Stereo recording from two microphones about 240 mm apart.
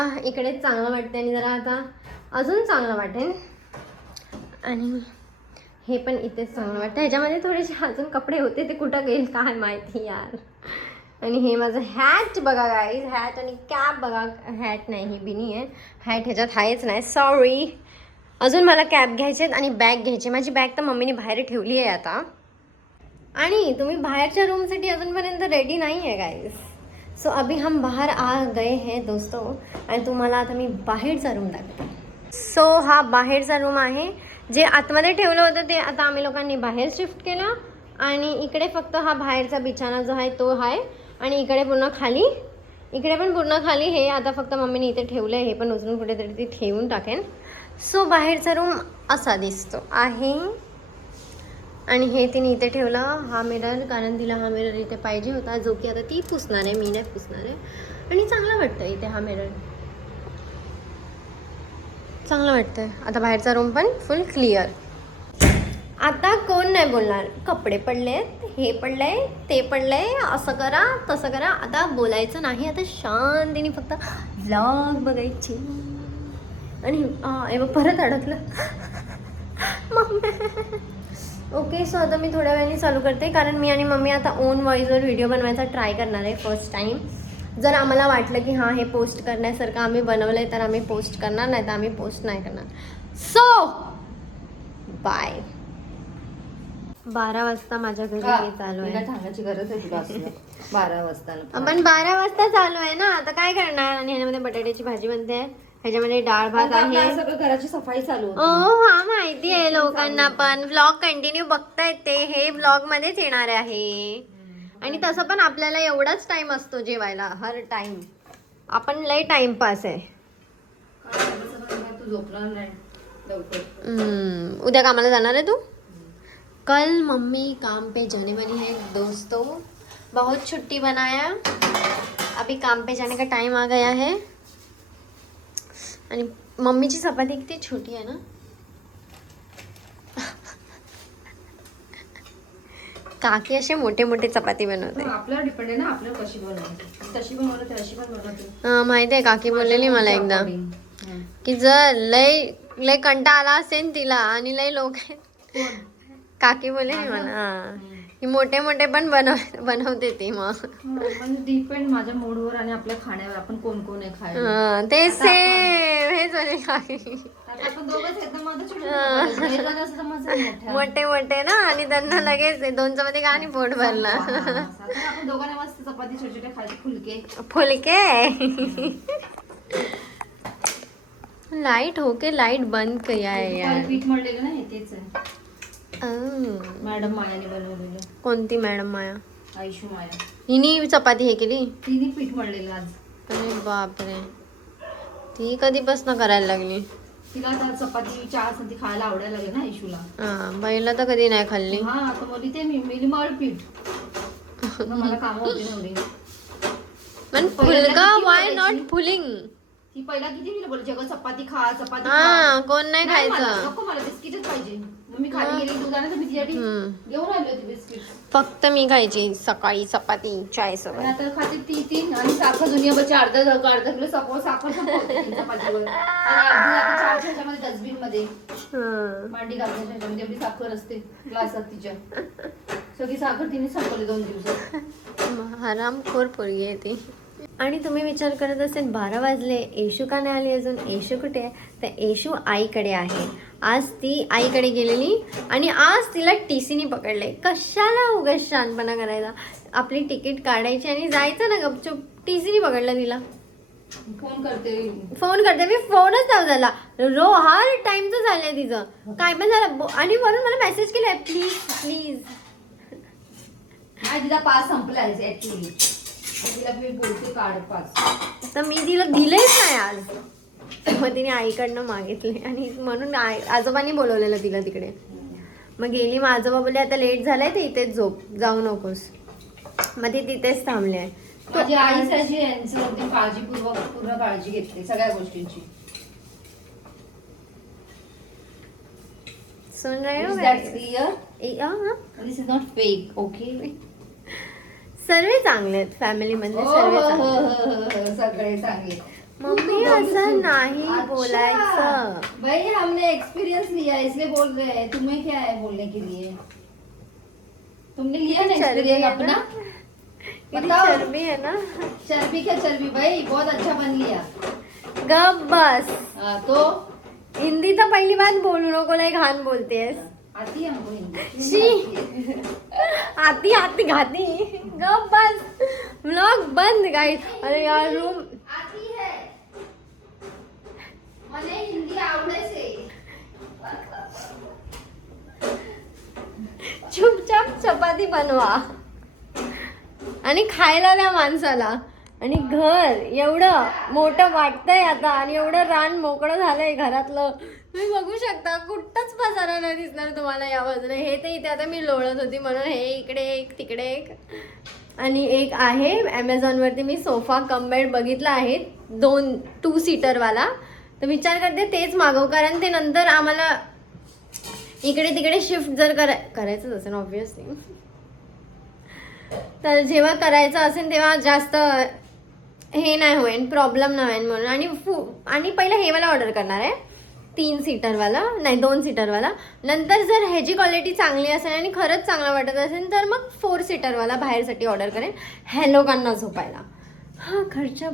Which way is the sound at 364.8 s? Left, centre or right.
Centre.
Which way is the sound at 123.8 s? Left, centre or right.
Centre.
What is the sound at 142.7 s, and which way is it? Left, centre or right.
Speech, centre.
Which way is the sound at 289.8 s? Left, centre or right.
Centre.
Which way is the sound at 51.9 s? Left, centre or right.
Centre.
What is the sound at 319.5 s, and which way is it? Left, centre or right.
A woman's voice, centre.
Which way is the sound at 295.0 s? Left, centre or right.
Centre.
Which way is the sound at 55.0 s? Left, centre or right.
Centre.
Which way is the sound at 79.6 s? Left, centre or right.
Centre.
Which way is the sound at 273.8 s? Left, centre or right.
Centre.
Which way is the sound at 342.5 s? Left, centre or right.
Centre.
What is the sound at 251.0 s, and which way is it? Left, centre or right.
A woman's voice, centre.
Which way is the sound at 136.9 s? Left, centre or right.
Centre.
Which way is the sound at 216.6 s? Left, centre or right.
Centre.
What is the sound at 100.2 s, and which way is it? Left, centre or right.
A woman's voice, right.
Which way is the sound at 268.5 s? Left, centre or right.
Centre.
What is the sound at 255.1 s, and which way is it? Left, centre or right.
A woman's voice, centre.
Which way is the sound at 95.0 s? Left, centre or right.
Centre.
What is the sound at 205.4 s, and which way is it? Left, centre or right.
Speech, centre.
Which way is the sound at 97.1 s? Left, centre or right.
Centre.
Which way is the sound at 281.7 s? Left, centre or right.
Right.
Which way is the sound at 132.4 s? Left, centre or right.
Centre.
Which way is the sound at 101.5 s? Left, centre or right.
Centre.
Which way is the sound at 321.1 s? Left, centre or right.
Centre.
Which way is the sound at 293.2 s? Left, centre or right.
Centre.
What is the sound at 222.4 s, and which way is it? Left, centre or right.
A woman's voice, right.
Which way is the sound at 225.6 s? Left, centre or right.
Right.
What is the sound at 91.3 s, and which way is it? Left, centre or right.
A woman's voice, centre.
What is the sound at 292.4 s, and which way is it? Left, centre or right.
A woman's voice, right.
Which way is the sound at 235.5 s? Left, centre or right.
Centre.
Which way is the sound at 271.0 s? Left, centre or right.
Centre.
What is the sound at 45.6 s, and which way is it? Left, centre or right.
A woman's voice, centre.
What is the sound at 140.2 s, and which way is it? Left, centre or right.
Dog, centre.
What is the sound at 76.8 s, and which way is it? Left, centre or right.
A woman's voice, centre.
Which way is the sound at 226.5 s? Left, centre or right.
Centre.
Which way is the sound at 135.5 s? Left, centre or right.
Centre.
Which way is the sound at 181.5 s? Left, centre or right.
Centre.